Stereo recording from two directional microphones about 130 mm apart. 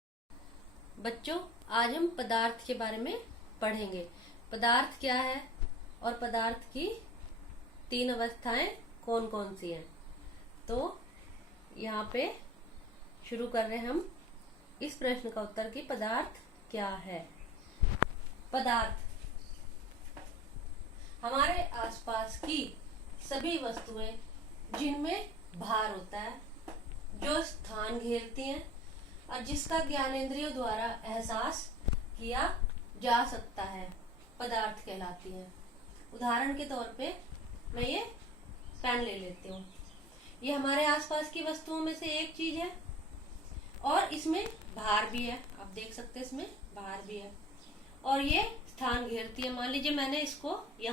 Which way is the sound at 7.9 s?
30° left (ahead or behind).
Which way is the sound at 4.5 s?
35° left (ahead or behind).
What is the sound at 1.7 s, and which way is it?
A woman's voice, 35° left (ahead or behind).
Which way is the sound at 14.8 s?
20° left (ahead or behind).